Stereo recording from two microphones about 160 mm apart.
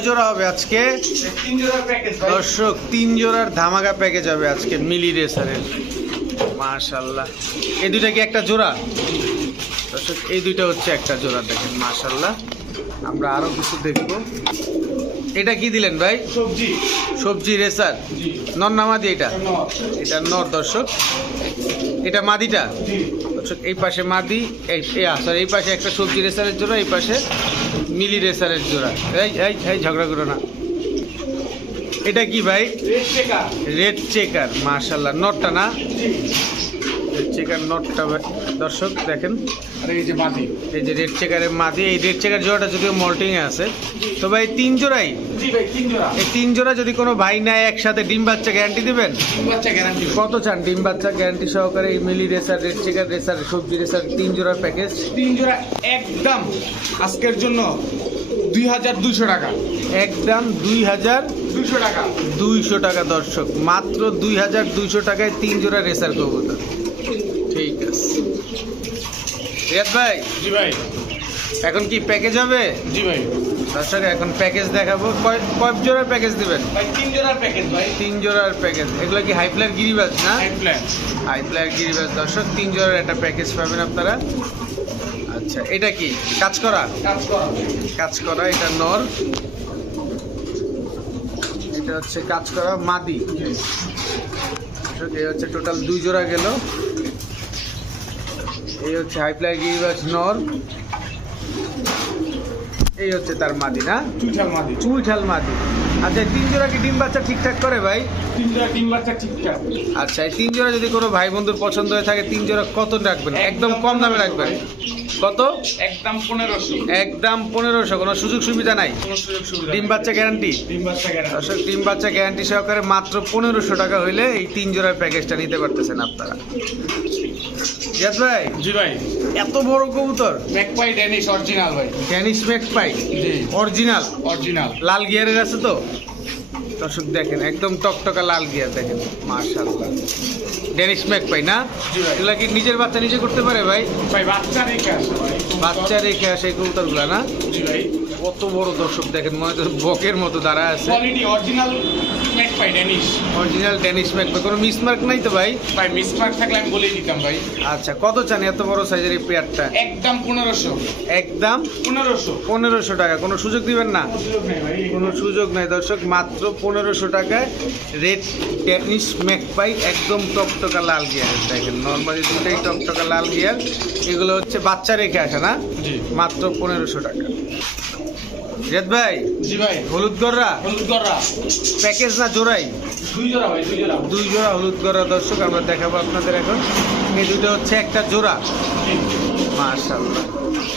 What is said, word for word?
জোড়া হবে আজকে তিন জোড়ার প্যাকেজ দর্শক, তিন জোড়ার ধামাকা প্যাকেজ হবে আজকে মিলি রেসারের। মাশাআল্লাহ, এই দুইটা কি একটা জোড়া দর্শক? এই দুইটা হচ্ছে একটা জোড়া, দেখেন মাশাআল্লাহ। আমরা আরো কিছু দেখবো। এটা কি দিলেন ভাই? সবজি সবজি রেসার নর না মাদি? এটা এটা নর দর্শক, এটা মাদিটা দর্শক। এই পাশে মাদি, এই সরি এই পাশে একটা সবজি রেসারের জোড়া, এই পাশে মিলি রেসারের জোড়া। এই এই এই ঝগড়া করো না। এটা কি ভাই? রেড চেকার রেড চেকার মাশাআল্লাহ, নরটা না? রেড চেকার নটটা দর্শক দেখেন। আর এই যে মাদি, এই যে রেড চেকারের মাদি। এই রেড চেকার জোড়াটা যদিও মল্টিং এ আছে। তো ভাই তিন জোড়াই? জি ভাই তিন জোড়া। এই তিন জোড়া যদি কোনো ভাই নেয় একসাথে ডিম বাচ্চা গ্যারান্টি দিবেন? ডিম বাচ্চা গ্যারান্টি। কত চান ডিম বাচ্চা গ্যারান্টি সহকারে এই মিলি রেসার, রেড চেকার রেসার, সবজি রেসার তিন জোড়ার প্যাকেজ? তিন জোড়া একদম আজকের জন্য দুই হাজার দুইশো টাকা। একদম দুই হাজার দুইশো টাকা। দুইশো টাকা দর্শক, মাত্র দুই হাজার দুইশো টাকায় তিন জোড়া রেসার কবুতর। ঠিক আছে রিয়াদ ভাই। জি ভাই, এখন কি প্যাকেজ হবে? জি ভাই দর্শক, এখন প্যাকেজ দেখাবো। কয় কয় জোড়ার প্যাকেজ দিবেন ভাই? তিন জোড়ার প্যাকেজ ভাই। তিন জোড়ার প্যাকেজ। এগুলো কি হাই ফ্লায়ার গিরিবাজ না? হাই ফ্লায়ার হাই ফ্লায়ার গিরিবাজ দর্শক, তিন জোড়ার একটা প্যাকেজ পাবেন আপনারা। আচ্ছা, এটা কি কাজ করা? কাজ করা কাজ করা এটা নর, এটা হচ্ছে কাজ করা মাদি। এই হচ্ছে টোটাল দুই জোড়া গেল। এই হচ্ছে হাই ফ্লায়ার গিরিবাজ নর, এই হচ্ছে তার মাদি না? চুইঠাল মাদি। চুইঠাল মাদি। আচ্ছা, তিন জোড়া কি ডিম বাচ্চা ঠিকঠাক করে ভাই? তিন জোড়া ডিম বাচ্চা ঠিকঠাক। আচ্ছা, এই তিন জোড়া যদি কোনো ভাই বন্ধুর পছন্দ হয়ে থাকে, তিন জোড়া কত রাখবেন? একদম কম দামে রাখবেন। কত? একদম পনেরোশো। একদম পনেরোশো। কোনো সুযোগ সুবিধা নাই? কোনো সুযোগ সুবিধা। ডিম বাচ্চা গ্যারান্টি? ডিম বাচ্চা গ্যারান্টি। দর্শক, ডিম বাচ্চা গ্যারান্টি সহকারে মাত্র পনেরোশো টাকা হইলে এই তিন জোড়ার প্যাকেজটা নিতে পারতেছেন আপনারা। ইয়াস ভাই। জি ভাই, এত বড় কবুতর? ম্যাকপাই ড্যানিশ অরিজিনাল ভাই। Danish magpie? জি অরিজিনাল। অরিজিনাল লাল গিয়ারের আছে তো দর্শক? দেখেন একদম টকটকা লাল গিয়ার, দেখেন মাশাআল্লাহ। ড্যানিশ ম্যাকপাই না? এগুলা কি নিজের বাচ্চা নিজে করতে পারে ভাই? ভাই বাচ্চা রেখে আসে ভাই। বাচ্চা রেখে আসে এই কবুতরগুলা না? জি ভাই। কত বড় দর্শক দেখেন, মনে হচ্ছে বকের মতো দাঁড়ায় আছে। Quality original magpie Danish. Original Danish magpie. কোনো মিসমার্ক নাই তো ভাই? ভাই মিসমার্ক থাকলে আমি বলে দিতাম ভাই। আচ্ছা, কত চান এত বড় সাইজের এই পেয়ারটা? একদম পনেরোশো। একদম পনেরোশো। পনেরোশো টাকা। কোনো সুযোগ দিবেন না? সুযোগ নেই ভাই, কোনো সুযোগ নাই দর্শক। মাত্র পনেরোশো টাকায় রেড ড্যানিশ ম্যাকপাই, একদম টকটকা লাল গিয়ার। দেখেন নর্মালি দুটাই টকটকা লাল গিয়ার। এগুলো হচ্ছে বাচ্চা রেখে আসে না? জি। মাত্র পনেরোশো টাকা। রিয়াদ ভাই। জি ভাই। হলুদ গররা? হলুদ গররা প্যাকেজ না জোড়াই? দুই জোড়া ভাই। দুই জোড়া। দুই জোড়া হলুদ গররা দর্শক আমরা দেখাবো আপনাদের এখন। এই দুটো হচ্ছে একটা জোড়া। মাশাআল্লাহ।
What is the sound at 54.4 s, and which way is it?
Speech, 5° right (ahead or behind).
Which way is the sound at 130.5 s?
60° left (ahead or behind).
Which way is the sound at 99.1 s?
5° right (ahead or behind).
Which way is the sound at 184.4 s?
10° right (ahead or behind).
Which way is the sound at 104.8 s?
5° right (ahead or behind).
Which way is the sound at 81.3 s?
5° right (ahead or behind).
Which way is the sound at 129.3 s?
5° right (ahead or behind).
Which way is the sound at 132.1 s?
10° right (ahead or behind).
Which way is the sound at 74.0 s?
5° right (ahead or behind).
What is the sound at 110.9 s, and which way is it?
A man's voice, 10° right (ahead or behind).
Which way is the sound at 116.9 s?
Centre (ahead or behind).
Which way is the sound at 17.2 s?
5° right (ahead or behind).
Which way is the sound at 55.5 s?
55° left (ahead or behind).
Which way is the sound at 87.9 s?
15° right (ahead or behind).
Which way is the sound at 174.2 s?
5° right (ahead or behind).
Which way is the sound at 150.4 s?
5° right (ahead or behind).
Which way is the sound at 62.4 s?
10° right (ahead or behind).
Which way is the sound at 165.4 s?
10° right (ahead or behind).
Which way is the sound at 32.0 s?
Centre (ahead or behind).